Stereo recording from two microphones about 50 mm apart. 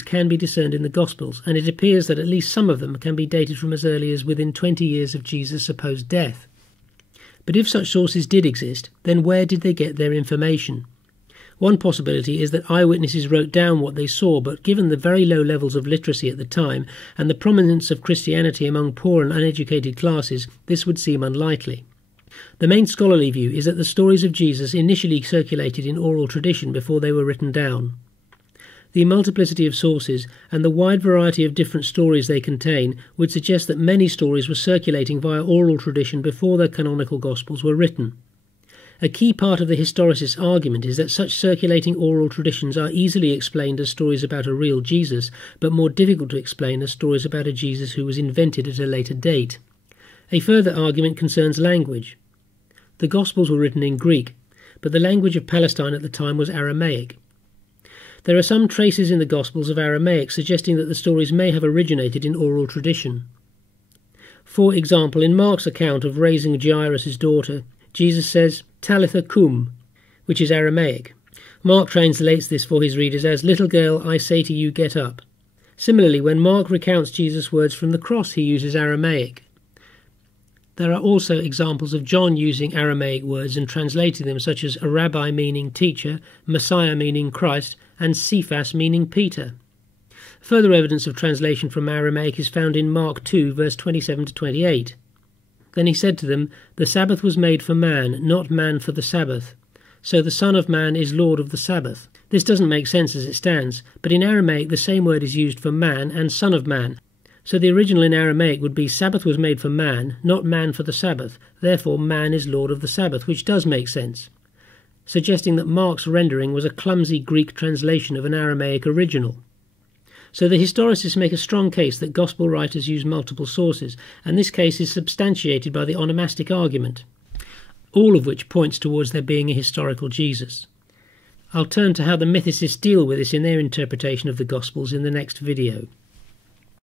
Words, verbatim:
can be discerned in the Gospels, and it appears that at least some of them can be dated from as early as within twenty years of Jesus' supposed death. But if such sources did exist, then where did they get their information? One possibility is that eyewitnesses wrote down what they saw, but given the very low levels of literacy at the time and the prominence of Christianity among poor and uneducated classes, this would seem unlikely. The main scholarly view is that the stories of Jesus initially circulated in oral tradition before they were written down. The multiplicity of sources and the wide variety of different stories they contain would suggest that many stories were circulating via oral tradition before the canonical Gospels were written. A key part of the historicist argument is that such circulating oral traditions are easily explained as stories about a real Jesus, but more difficult to explain as stories about a Jesus who was invented at a later date. A further argument concerns language. The Gospels were written in Greek, but the language of Palestine at the time was Aramaic. There are some traces in the Gospels of Aramaic suggesting that the stories may have originated in oral tradition. For example, in Mark's account of raising Jairus' daughter, Jesus says, Talitha cum, which is Aramaic. Mark translates this for his readers as, Little girl, I say to you, get up. Similarly, when Mark recounts Jesus' words from the cross, he uses Aramaic. There are also examples of John using Aramaic words and translating them, such as a rabbi meaning teacher, Messiah meaning Christ, and Cephas meaning Peter. Further evidence of translation from Aramaic is found in Mark two, verse twenty-seven to twenty-eight. Then he said to them, The Sabbath was made for man, not man for the Sabbath. So the Son of Man is Lord of the Sabbath. This doesn't make sense as it stands, but in Aramaic the same word is used for man and Son of Man. So the original in Aramaic would be Sabbath was made for man, not man for the Sabbath. Therefore man is Lord of the Sabbath, which does make sense, suggesting that Mark's rendering was a clumsy Greek translation of an Aramaic original. So the historicists make a strong case that Gospel writers use multiple sources, and this case is substantiated by the onomastic argument, all of which points towards there being a historical Jesus. I'll turn to how the mythicists deal with this in their interpretation of the Gospels in the next video.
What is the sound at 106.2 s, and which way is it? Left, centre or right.
Speech, left.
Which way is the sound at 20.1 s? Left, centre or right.
Centre.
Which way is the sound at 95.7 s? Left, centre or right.
Centre.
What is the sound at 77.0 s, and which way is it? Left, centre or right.
Speech, left.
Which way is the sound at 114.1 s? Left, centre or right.
Left.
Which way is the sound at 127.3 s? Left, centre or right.
Left.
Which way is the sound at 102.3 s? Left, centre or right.
Left.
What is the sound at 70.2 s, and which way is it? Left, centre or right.
Speech, left.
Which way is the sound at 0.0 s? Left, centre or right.
Left.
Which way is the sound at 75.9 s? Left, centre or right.
Left.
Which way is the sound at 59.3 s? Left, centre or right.
Left.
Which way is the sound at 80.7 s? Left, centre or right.
Left.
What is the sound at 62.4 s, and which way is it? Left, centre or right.
Speech, left.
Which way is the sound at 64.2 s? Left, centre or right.
Left.